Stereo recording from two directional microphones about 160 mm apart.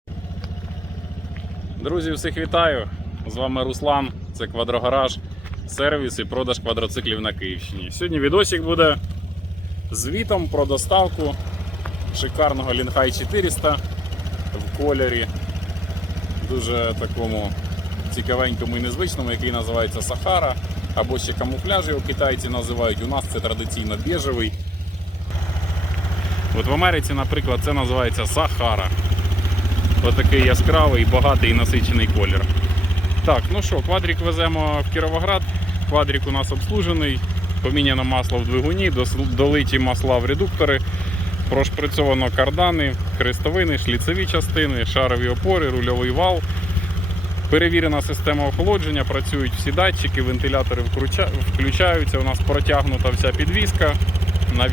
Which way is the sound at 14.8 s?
30° left (ahead or behind).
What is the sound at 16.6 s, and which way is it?
Speech, 30° left (ahead or behind).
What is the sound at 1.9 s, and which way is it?
Speech, centre (ahead or behind).